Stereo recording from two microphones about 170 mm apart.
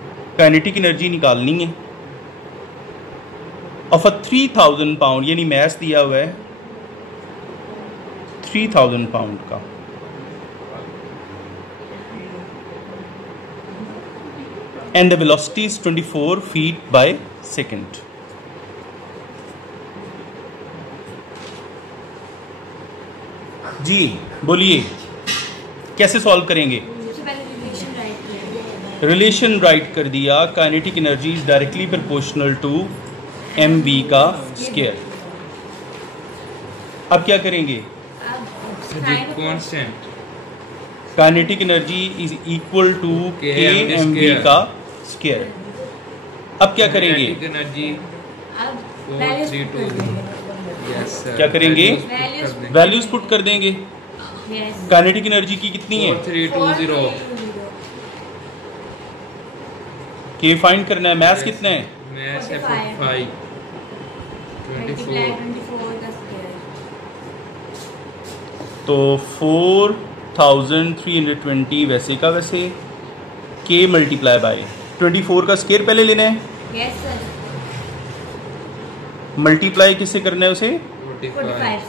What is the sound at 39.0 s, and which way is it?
A woman's voice, 85° left.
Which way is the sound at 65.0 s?
70° left (ahead or behind).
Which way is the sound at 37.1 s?
45° left (ahead or behind).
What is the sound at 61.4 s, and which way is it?
A man's voice, 35° left (ahead or behind).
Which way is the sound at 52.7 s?
30° left (ahead or behind).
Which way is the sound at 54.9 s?
35° left (ahead or behind).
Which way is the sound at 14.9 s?
40° left (ahead or behind).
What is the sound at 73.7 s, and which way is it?
A man's voice, 30° left (ahead or behind).